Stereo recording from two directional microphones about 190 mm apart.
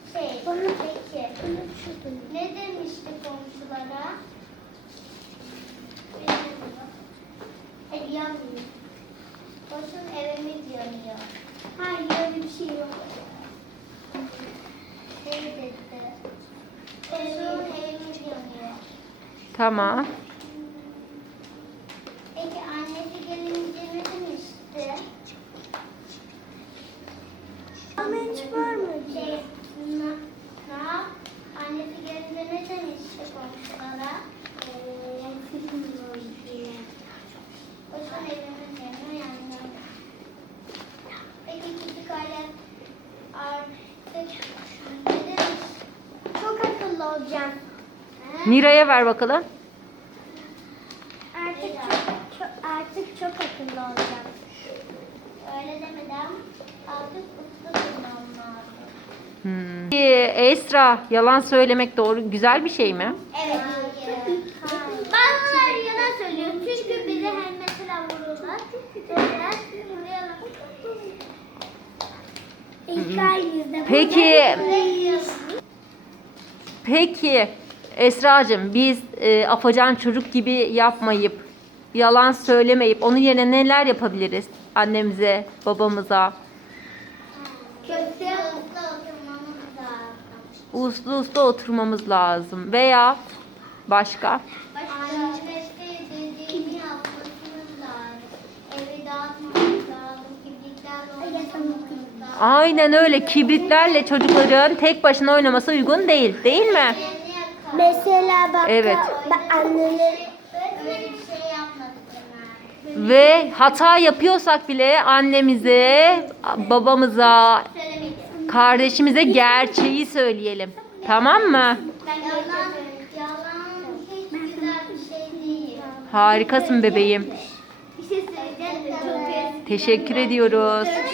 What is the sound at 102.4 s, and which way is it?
A woman's voice, 10° left (ahead or behind).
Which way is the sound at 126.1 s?
5° left (ahead or behind).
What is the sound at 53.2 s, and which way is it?
Speech, centre (ahead or behind).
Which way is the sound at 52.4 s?
5° right (ahead or behind).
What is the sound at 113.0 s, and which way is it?
A woman's voice, 5° left (ahead or behind).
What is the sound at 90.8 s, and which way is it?
A woman's voice, 10° left (ahead or behind).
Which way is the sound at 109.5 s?
20° right (ahead or behind).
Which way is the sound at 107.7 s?
20° right (ahead or behind).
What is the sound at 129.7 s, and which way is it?
A woman's voice, 5° left (ahead or behind).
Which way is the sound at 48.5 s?
10° left (ahead or behind).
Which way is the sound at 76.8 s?
10° left (ahead or behind).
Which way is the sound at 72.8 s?
10° left (ahead or behind).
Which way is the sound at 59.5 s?
5° left (ahead or behind).